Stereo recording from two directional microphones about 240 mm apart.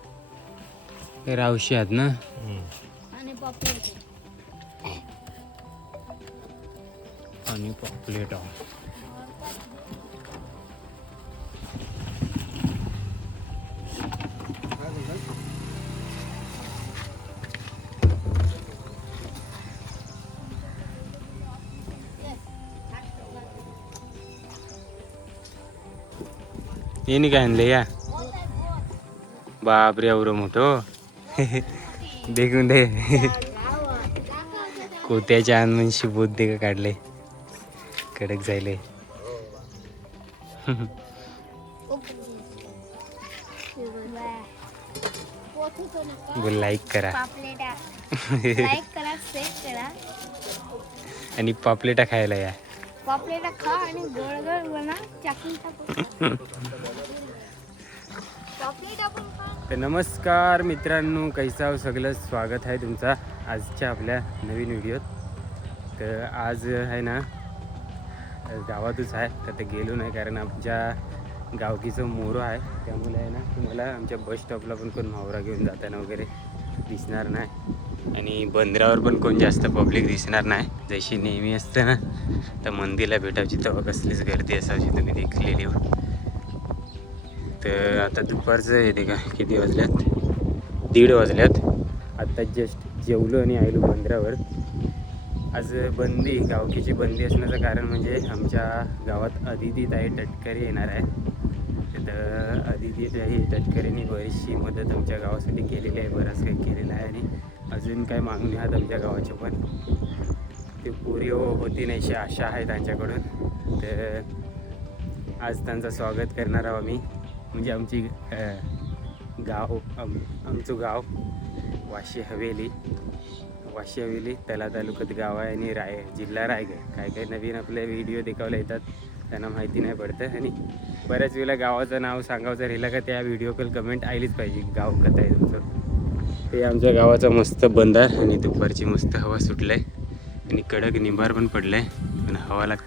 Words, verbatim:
हे रावशी आहेत ना. आणि पॉपलेट आणि पॉपलेट ये नाही काय आणलं या. बापरे एवढं मोठं देखून दे. कोत्याच्या अनमनशी बोध दे का काढले कडक जायले. लाईक करा आणि पापलेटा खायला या. पापलेटा खा आणि गळगळ बना चाकून टाकू. तर नमस्कार मित्रांनो, कैसा सगळं स्वागत आहे तुमचा आजच्या आपल्या नवीन व्हिडिओत. तर आज आहे ना गावातच आहे, तर ते गेलो नाही कारण आमच्या गावकीचं मोरो आहे, त्यामुळे आहे ना तुम्हाला आमच्या बस स्टॉपला पण कोण मावरा घेऊन जाताना वगैरे दिसणार नाही आणि बंदरावर पण कोण जास्त पब्लिक दिसणार नाही. जशी नेहमी असतं ना तर मंदिरला भेटायची तेव्हा कसलीच गर्दी असायची तुम्ही देखलेली. तर आता दुपारचं येते का किती वाजल्यात, दीड वाजल्यात. आत्ता जस्ट जेवलो आणि आलो बंदरावर. आज बंदी, गावकीची बंदी असण्याचं कारण म्हणजे आमच्या गावात अदिती ताई तटकरे येणार आहे. तर अदिती ताई तटकरेंनी बरीचशी मदत आमच्या गावासाठी केलेली आहे, बराच काही केलेलं आहे आणि अजून काही मागणी आहेत आमच्या गावाच्या पण ते पुरी होती नाहीशी आशा आहे त्यांच्याकडून. तर आज त्यांचं स्वागत करणार आहोत आम्ही, म्हणजे आमची गाव आम आमचं गाव वाशी हवेली. वाशी हवेली तला तालुक्यात गाव आहे आणि राय जिल्हा रायगड. काय काय नवीन आपले व्हिडिओ देखावला येतात त्यांना माहिती नाही पडतं आणि बऱ्याच वेळेला गावाचं नाव सांगायचं राहिलं का त्या व्हिडिओ कॉल कमेंट आलीच पाहिजे गाव कथा आहे तुमचं. ते आमच्या गावाचा मस्त बंधार आणि दुपारची मस्त हवा सुटलं आहे आणि कडक निंबार पण पडलं आहे, पण हवा लागते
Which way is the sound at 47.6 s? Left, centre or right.
Centre.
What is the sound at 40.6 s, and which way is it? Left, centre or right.
Speech, centre.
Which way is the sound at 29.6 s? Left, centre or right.
Centre.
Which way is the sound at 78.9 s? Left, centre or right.
Centre.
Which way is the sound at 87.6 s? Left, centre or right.
Centre.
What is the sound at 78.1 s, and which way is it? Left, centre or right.
Speech, right.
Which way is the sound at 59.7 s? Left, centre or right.
Centre.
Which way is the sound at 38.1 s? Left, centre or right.
Centre.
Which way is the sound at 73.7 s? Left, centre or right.
Centre.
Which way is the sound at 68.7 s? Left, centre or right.
Centre.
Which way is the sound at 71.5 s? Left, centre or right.
Centre.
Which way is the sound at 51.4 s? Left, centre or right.
Centre.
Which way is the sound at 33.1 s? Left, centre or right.
Left.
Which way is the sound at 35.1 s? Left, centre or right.
Centre.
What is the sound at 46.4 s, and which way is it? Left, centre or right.
Speech, centre.